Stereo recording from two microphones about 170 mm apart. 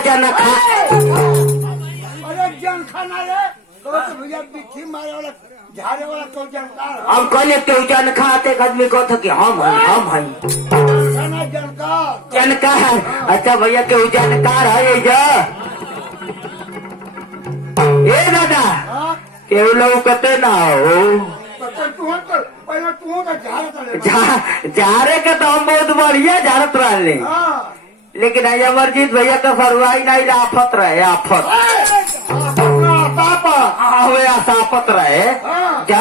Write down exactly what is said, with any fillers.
क्या ना खा अरे जन खाना रे तो भैया बिखी मारे वाला झाड़े वाला तो जानकार हम कहले क्यों जानकार आते आदमी को था कि हम हैं हम हैं जानकार जानकार अच्छा भैया क्यों जानकार है जा ए दादा क्यों लोग कहते ना हो झारे का तो हम बहुत बढ़िया झारत रहे लेकिन अमरजीत भैया का फरवाई नहीं आफत रहे आफत आफत रहे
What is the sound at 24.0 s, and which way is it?
A man's voice, 20° left (ahead or behind).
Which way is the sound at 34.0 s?
25° left (ahead or behind).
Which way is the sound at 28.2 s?
20° left (ahead or behind).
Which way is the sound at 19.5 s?
20° left (ahead or behind).